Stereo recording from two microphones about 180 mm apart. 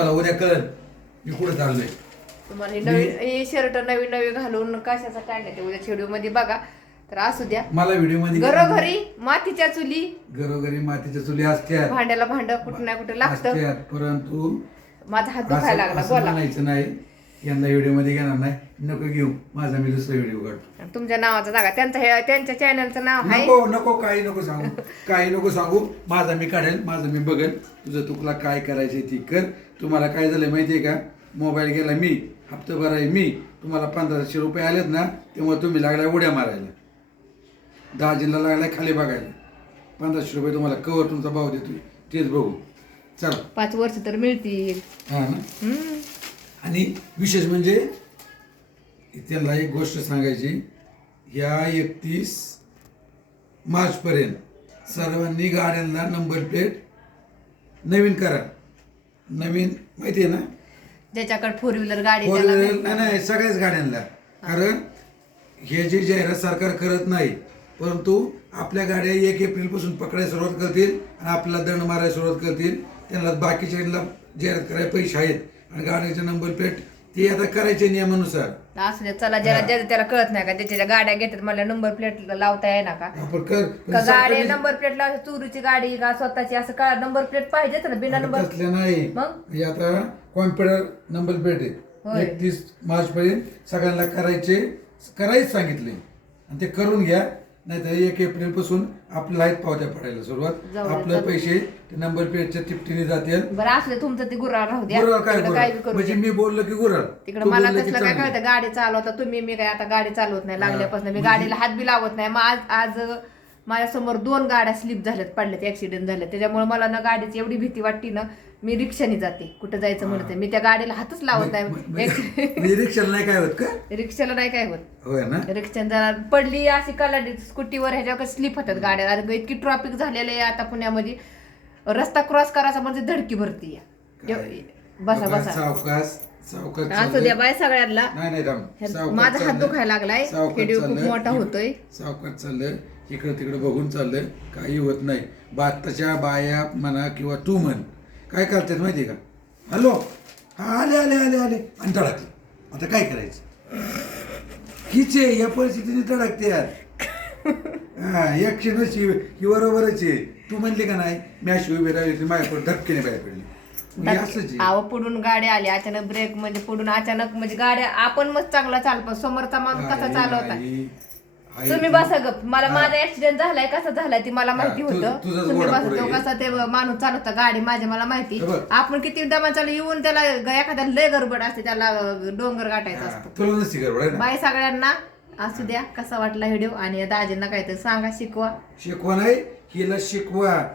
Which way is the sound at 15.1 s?
10° right (ahead or behind).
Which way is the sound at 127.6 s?
Centre (ahead or behind).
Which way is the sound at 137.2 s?
45° right (ahead or behind).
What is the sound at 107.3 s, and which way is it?
A woman's voice, 5° left (ahead or behind).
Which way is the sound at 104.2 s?
Centre (ahead or behind).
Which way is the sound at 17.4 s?
15° right (ahead or behind).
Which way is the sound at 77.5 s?
15° right (ahead or behind).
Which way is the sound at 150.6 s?
20° right (ahead or behind).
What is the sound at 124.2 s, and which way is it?
A woman's voice, 5° right (ahead or behind).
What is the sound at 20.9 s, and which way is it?
A woman's voice, 5° right (ahead or behind).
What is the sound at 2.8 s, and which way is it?
A woman's voice, centre (ahead or behind).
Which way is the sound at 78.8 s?
5° left (ahead or behind).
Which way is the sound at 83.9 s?
15° right (ahead or behind).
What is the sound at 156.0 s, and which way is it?
Speech, 20° right (ahead or behind).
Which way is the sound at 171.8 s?
Centre (ahead or behind).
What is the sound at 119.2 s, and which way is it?
A woman's voice, centre (ahead or behind).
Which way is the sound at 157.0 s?
Centre (ahead or behind).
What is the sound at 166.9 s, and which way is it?
A woman's voice, 5° left (ahead or behind).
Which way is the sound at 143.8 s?
20° right (ahead or behind).